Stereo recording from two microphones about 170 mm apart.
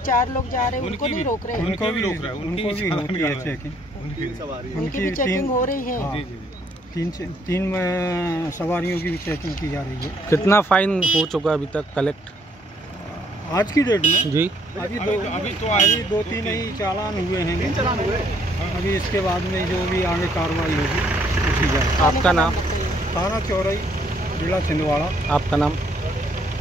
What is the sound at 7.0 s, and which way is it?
Speech, 20° left (ahead or behind).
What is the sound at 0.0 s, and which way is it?
Speech, 55° left (ahead or behind).